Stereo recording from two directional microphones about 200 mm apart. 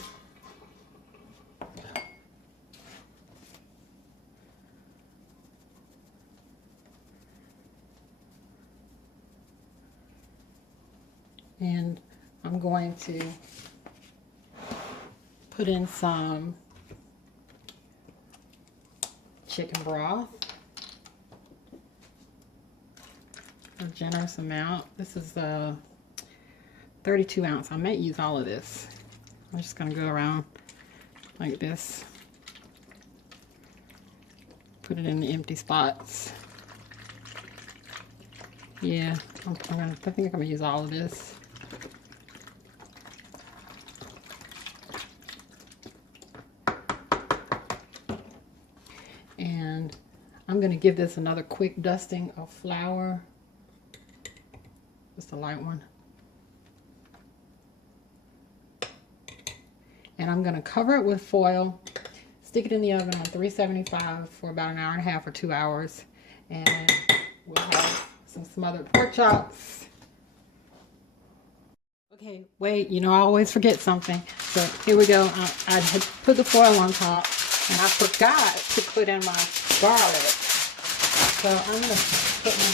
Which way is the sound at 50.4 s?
55° left (ahead or behind).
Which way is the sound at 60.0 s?
55° left (ahead or behind).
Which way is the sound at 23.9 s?
55° left (ahead or behind).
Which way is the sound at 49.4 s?
55° left (ahead or behind).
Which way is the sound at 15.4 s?
40° left (ahead or behind).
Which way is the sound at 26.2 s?
55° left (ahead or behind).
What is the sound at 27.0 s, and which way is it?
Speech, 55° left (ahead or behind).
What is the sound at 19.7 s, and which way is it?
Speech, 40° left (ahead or behind).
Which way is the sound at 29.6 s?
55° left (ahead or behind).